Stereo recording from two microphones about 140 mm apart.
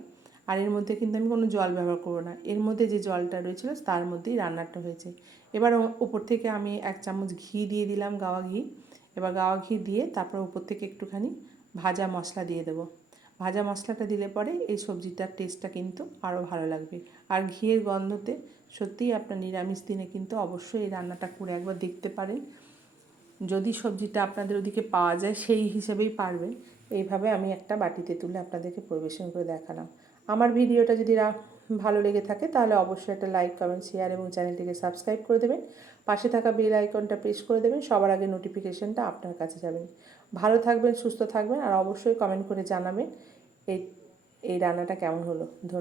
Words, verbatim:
আর এর মধ্যে কিন্তু আমি কোনো জল ব্যবহার করবো না, এর মধ্যে যে জলটা রয়েছিল তার মধ্যেই রান্নাটা হয়েছে। এবার উপর থেকে আমি এক চামচ ঘি দিয়ে দিলাম, গাওয়া ঘি। এবার গাওয়া ঘি দিয়ে তারপর উপর থেকে একটুখানি ভাজা মশলা দিয়ে দেবো। ভাজা মশলাটা দিলে পরে এই সবজিটার টেস্টটা কিন্তু আরও ভালো লাগবে। আর ঘিয়ের গন্ধতে সত্যিই আপনার নিরামিষ দিনে কিন্তু অবশ্যই এই রান্নাটা করে একবার দেখতে পারেন। যদি সবজিটা আপনাদের ওদিকে পাওয়া যায় সেই হিসেবেই পারবেন। এইভাবে আমি একটা বাটিতে তুলে আপনাদেরকে পরিবেশন করে দেখালাম। আমার ভিডিওটা যদি ভালো লেগে থাকে তাহলে অবশ্যই একটা লাইক, কমেন্ট, শেয়ার এবং চ্যানেলটিকে সাবস্ক্রাইব করে দেবেন। পাশে থাকা বেল আইকনটা প্রেস করে দেবেন, সবার আগে নোটিফিকেশনটা আপনার কাছে যাবেন। ভালো থাকবেন, সুস্থ থাকবেন, আর অবশ্যই কমেন্ট করে জানাবেন এই এই রান্নাটা কেমন হলো। ধন্যবাদ।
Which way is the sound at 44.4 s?
25° right (ahead or behind).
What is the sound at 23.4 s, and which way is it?
A woman's voice, 15° right (ahead or behind).